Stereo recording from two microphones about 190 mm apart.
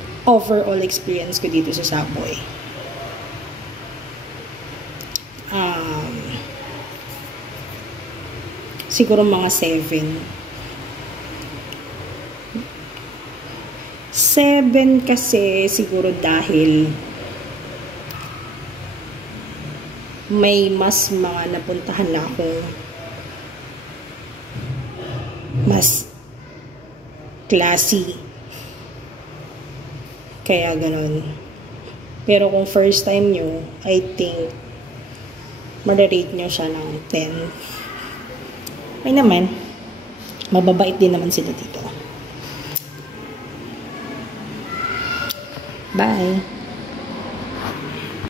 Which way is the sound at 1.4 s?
40° right (ahead or behind).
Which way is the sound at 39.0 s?
30° right (ahead or behind).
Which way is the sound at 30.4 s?
40° right (ahead or behind).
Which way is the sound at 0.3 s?
40° right (ahead or behind).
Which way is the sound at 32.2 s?
40° right (ahead or behind).